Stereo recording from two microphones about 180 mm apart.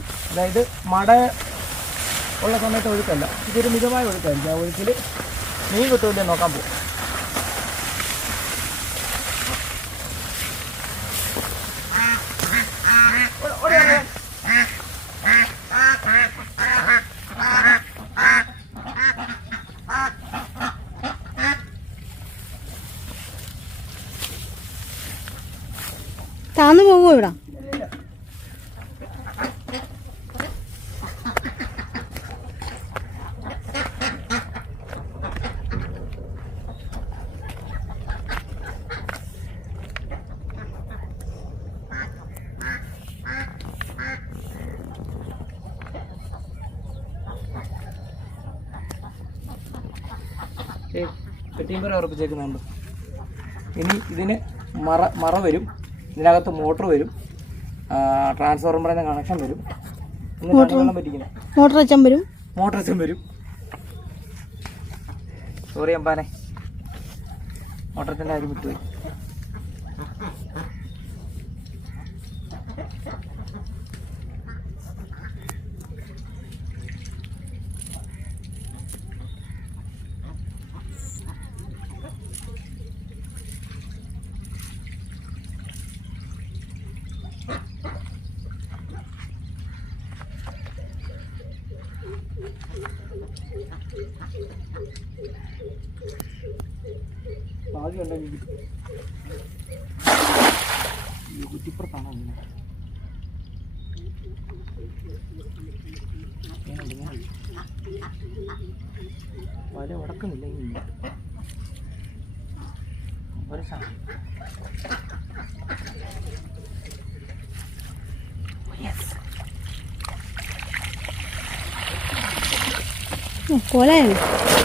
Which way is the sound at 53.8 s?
20° right (ahead or behind).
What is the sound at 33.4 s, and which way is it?
Duck, 65° left (ahead or behind).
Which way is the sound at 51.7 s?
35° left (ahead or behind).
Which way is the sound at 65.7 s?
10° left (ahead or behind).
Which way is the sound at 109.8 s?
15° left (ahead or behind).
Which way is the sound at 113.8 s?
55° left (ahead or behind).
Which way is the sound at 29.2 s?
65° left (ahead or behind).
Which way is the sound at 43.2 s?
55° left (ahead or behind).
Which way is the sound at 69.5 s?
60° left (ahead or behind).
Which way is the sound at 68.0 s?
5° left (ahead or behind).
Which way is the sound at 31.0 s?
45° left (ahead or behind).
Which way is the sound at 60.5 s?
20° left (ahead or behind).